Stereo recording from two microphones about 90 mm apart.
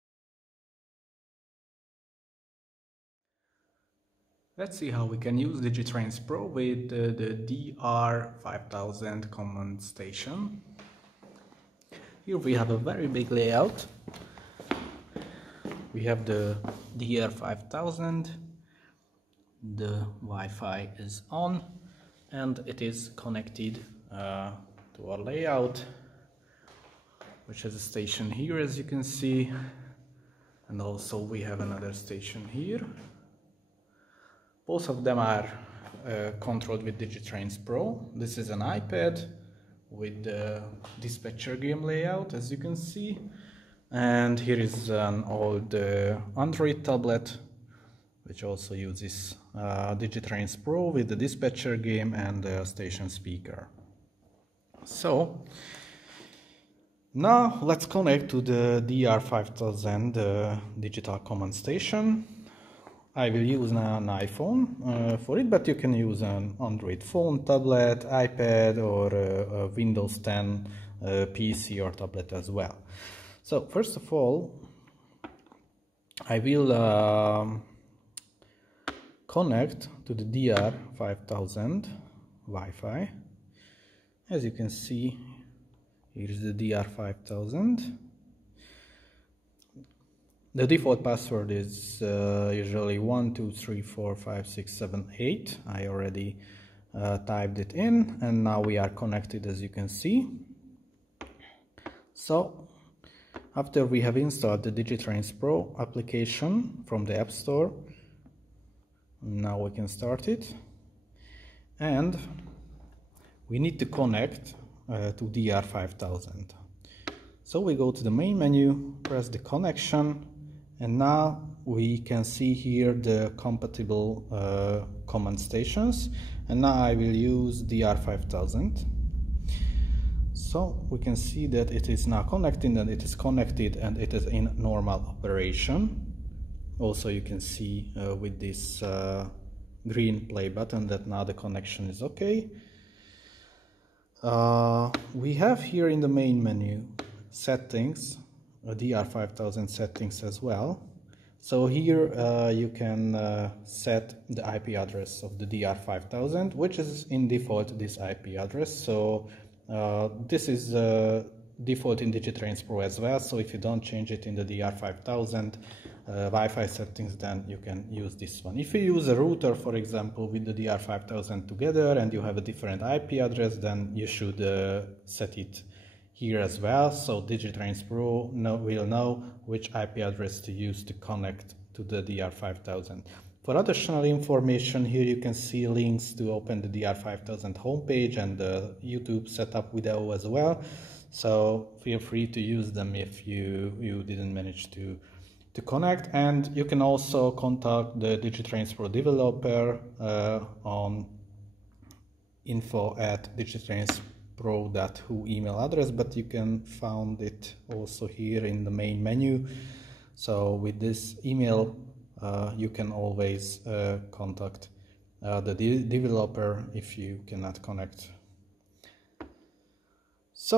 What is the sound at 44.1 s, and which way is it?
Speech, 10° right (ahead or behind).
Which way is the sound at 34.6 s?
15° left (ahead or behind).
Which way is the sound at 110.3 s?
25° left (ahead or behind).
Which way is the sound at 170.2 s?
35° right (ahead or behind).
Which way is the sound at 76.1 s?
20° left (ahead or behind).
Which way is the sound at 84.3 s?
15° left (ahead or behind).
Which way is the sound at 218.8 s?
45° right (ahead or behind).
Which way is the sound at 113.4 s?
15° right (ahead or behind).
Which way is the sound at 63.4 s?
20° left (ahead or behind).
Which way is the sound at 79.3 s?
15° left (ahead or behind).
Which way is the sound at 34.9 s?
10° right (ahead or behind).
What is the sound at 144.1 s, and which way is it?
Speech, 35° right (ahead or behind).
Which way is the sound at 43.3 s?
10° right (ahead or behind).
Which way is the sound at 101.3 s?
15° left (ahead or behind).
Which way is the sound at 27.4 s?
25° right (ahead or behind).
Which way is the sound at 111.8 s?
25° left (ahead or behind).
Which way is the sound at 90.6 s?
20° left (ahead or behind).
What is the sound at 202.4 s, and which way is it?
Speech, 40° right (ahead or behind).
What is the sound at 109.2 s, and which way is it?
Speech, 20° left (ahead or behind).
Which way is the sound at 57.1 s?
15° right (ahead or behind).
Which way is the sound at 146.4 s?
45° right (ahead or behind).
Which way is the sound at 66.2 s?
20° left (ahead or behind).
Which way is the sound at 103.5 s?
25° left (ahead or behind).